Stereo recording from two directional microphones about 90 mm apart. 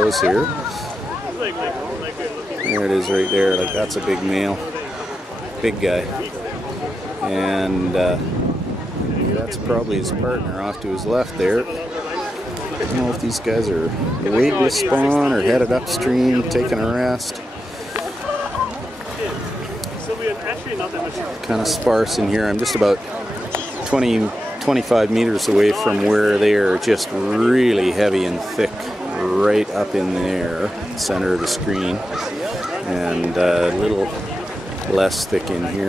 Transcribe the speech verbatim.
Here. There it is right there, like that's a big male, big guy, and uh, that's probably his partner off to his left there. I don't know if these guys are waiting to spawn or headed upstream, taking a rest. Kind of sparse in here. I'm just about twenty, twenty-five meters away from where they are just really heavy and thick. Right up in there, center of the screen, and a uh, little less thick in here.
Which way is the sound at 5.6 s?
5° right (ahead or behind).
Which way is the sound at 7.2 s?
5° right (ahead or behind).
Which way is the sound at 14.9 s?
20° right (ahead or behind).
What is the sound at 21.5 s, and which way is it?
Speech, 5° right (ahead or behind).